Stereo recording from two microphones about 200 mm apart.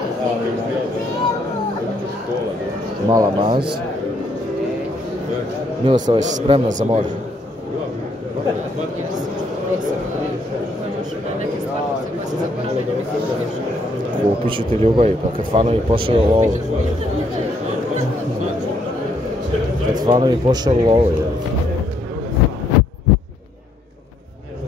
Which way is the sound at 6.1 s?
35° right (ahead or behind).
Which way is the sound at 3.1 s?
20° right (ahead or behind).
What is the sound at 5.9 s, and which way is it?
Speech, 20° right (ahead or behind).